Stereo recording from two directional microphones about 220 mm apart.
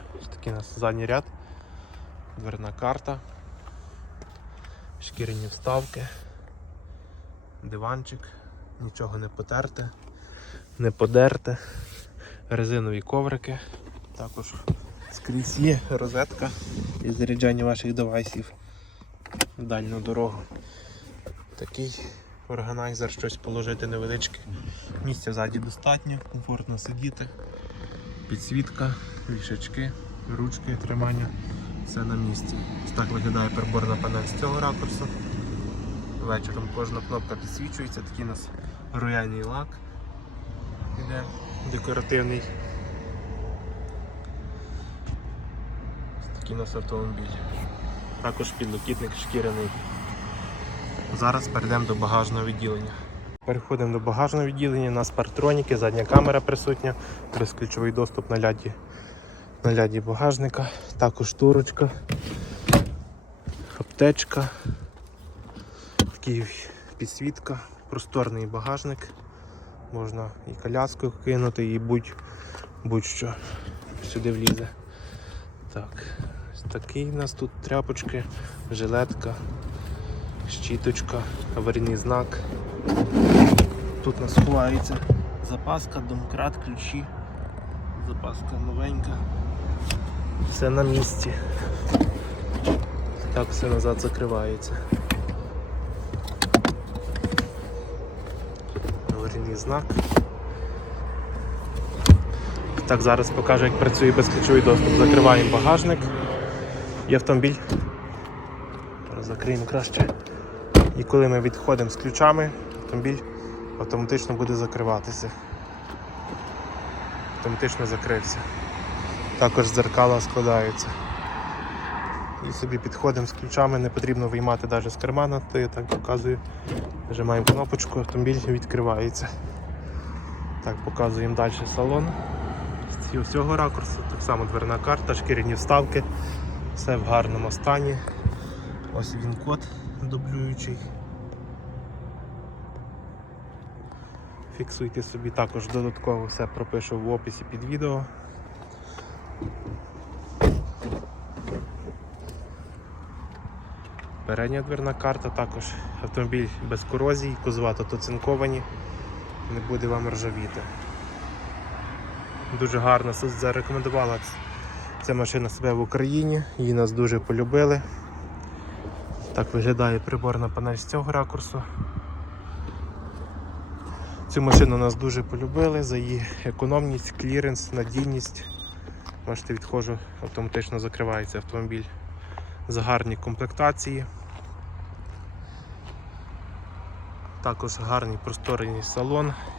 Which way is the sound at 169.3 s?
10° right (ahead or behind).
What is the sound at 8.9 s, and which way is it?
Speech, 15° left (ahead or behind).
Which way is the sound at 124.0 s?
Centre (ahead or behind).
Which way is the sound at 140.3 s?
15° right (ahead or behind).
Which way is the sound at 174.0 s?
30° right (ahead or behind).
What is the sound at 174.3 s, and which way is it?
Speech, 15° right (ahead or behind).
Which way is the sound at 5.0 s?
5° right (ahead or behind).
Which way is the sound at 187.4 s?
15° right (ahead or behind).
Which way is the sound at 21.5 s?
20° right (ahead or behind).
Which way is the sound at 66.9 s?
15° right (ahead or behind).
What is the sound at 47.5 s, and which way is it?
Vehicle, 50° right (ahead or behind).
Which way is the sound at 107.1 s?
5° right (ahead or behind).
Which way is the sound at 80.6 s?
Centre (ahead or behind).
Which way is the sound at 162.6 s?
10° right (ahead or behind).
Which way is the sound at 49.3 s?
40° right (ahead or behind).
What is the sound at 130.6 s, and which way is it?
Speech, 10° right (ahead or behind).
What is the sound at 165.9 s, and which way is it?
Speech, 15° right (ahead or behind).